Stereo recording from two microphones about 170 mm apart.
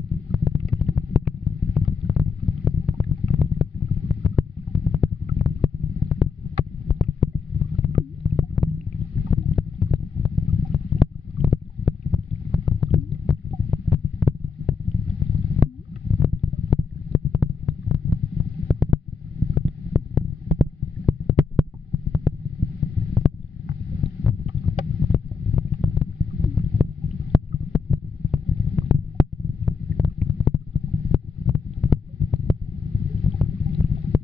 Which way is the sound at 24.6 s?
Centre (ahead or behind).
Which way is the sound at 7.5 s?
Centre (ahead or behind).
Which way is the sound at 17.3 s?
Centre (ahead or behind).